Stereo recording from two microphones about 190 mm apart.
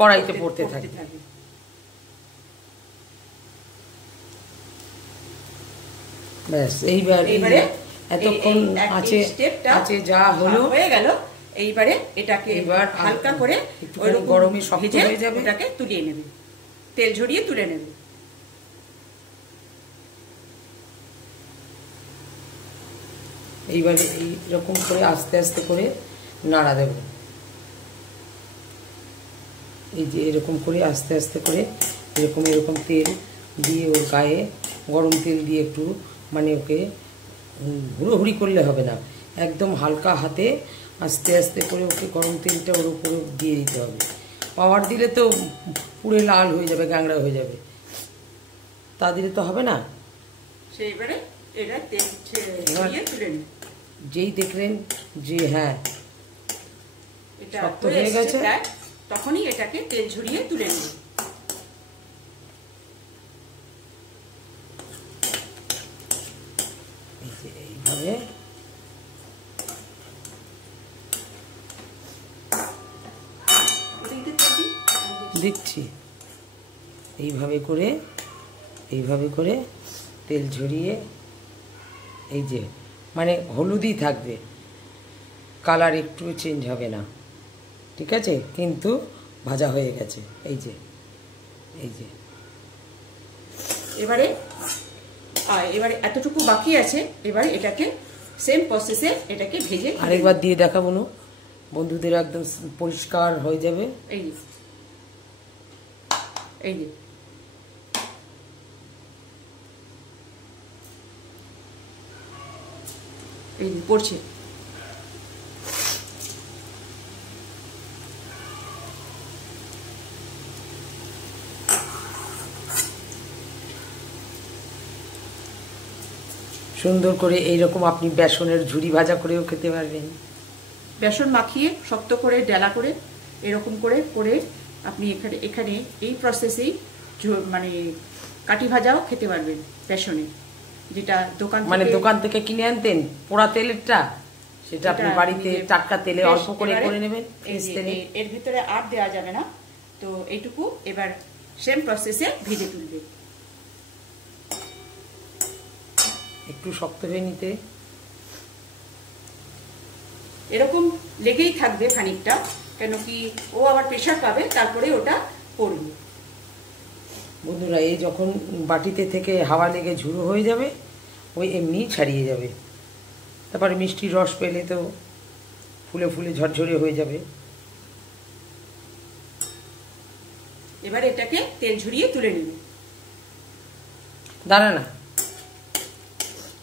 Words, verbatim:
পড়াইতে পড়তে থাকি। ব্যাস এইবার এইবারে এতক্ষণ আছে আছে যা হলো হয়ে গেল। এইবারে এটাকে এবার হালকা করে ওই গরমে শক্ত হয়ে যাবে, এটাকে তুলিয়ে নেবে, তেল ঝরিয়ে তুলে নেবে। এইবারে এইরকম করে আস্তে আস্তে করে নাড়া দেব। এই যে এরকম করে আস্তে আস্তে করে এরকম এরকম তেল দিয়ে ওর গায়ে গরম তেল দিয়ে একটু মানে ওকে হুড়োহুড়ি করলে হবে না, একদম হালকা হাতে আস্তে আস্তে করে ওকে গরম তেলটা ওর উপরে দিয়ে দিতে হবে। পাওয়ার দিলে তো পুরো লাল হয়ে যাবে, গ্যাংড়া হয়ে যাবে, তা দিলে তো হবে না। সেইবারে এটা তেল ছেড়ে তুলে নিন। যেই দেখলেন যে হ্যাঁ এটা শক্ত হয়ে গেছে তখনই এটাকে তেল ঝরিয়ে তুলে নিন। এইভাবে দিচ্ছি, এইভাবে করে এইভাবে করে তেল ঝরিয়ে এই যে মানে হলুদই থাকবে, কালার একটু চেঞ্জ হবে না, ঠিক আছে, কিন্তু ভাজা হয়ে গেছে। এই যে এই যে এবারে এবারে এতটুকু বাকি আছে, এবারে এটাকে সেম প্রসেসে এটাকে ভেজে আরেকবার দিয়ে দেখাবো না বন্ধুদের, একদম পরিষ্কার হয়ে যাবে। এই এই যে এই যে পড়ছে, সুন্দর করে এইরকম আপনি বেসনের ঝুরি ভাজা করেও খেতে পারবেন। বেসন মাখিয়ে শক্ত করে ডেলা করে এরকম করে করে আপনি এখানে এখানে এই প্রসেসেই মানে কাটি ভাজাও খেতে পারবেন বেসনে, যেটা দোকান মানে দোকান থেকে কিনে আনতেন পোড়া তেলেরটা, সেটা আপনি বাড়িতে টাটকা তেলে অল্প করে করে নেবেন। এর ভিতরে আর দেওয়া যাবে না, তো এইটুকু এবার সেম প্রসেসে ভেজে তুলবে। একটু শক্ত হয়ে নিতে এরকম লেগেই থাকবে খানিকটা, কেন কি ও আবার প্রেশার পাবে, তারপরে ওটা পড়বে। বন্ধুরা এই যখন বাটিতে থেকে হাওয়া লেগে ঝুড়ো হয়ে যাবে ওই এমনি ছাড়িয়ে যাবে, তারপরে মিষ্টি রস পেলে তো ফুলে ফুলে ঝরঝরে হয়ে যাবে। এবার এটাকে তেল ঝরিয়ে তুলে নেবে। দাঁড়া না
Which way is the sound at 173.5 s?
Centre (ahead or behind).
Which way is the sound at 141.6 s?
5° left (ahead or behind).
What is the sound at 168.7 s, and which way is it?
Speech, 15° right (ahead or behind).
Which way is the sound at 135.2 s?
60° right (ahead or behind).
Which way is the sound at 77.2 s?
55° right (ahead or behind).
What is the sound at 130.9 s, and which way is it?
Speech, 60° right (ahead or behind).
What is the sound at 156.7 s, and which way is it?
A woman's voice, 5° right (ahead or behind).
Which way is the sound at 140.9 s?
60° right (ahead or behind).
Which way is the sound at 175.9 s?
5° left (ahead or behind).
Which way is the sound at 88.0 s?
20° left (ahead or behind).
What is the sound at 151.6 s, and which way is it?
A woman's voice, 60° right (ahead or behind).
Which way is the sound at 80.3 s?
Centre (ahead or behind).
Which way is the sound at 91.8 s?
5° left (ahead or behind).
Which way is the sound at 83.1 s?
5° left (ahead or behind).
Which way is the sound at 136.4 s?
60° right (ahead or behind).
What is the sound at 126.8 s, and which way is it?
Speech, centre (ahead or behind).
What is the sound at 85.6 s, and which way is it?
Speech, centre (ahead or behind).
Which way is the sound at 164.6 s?
60° right (ahead or behind).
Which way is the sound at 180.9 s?
55° right (ahead or behind).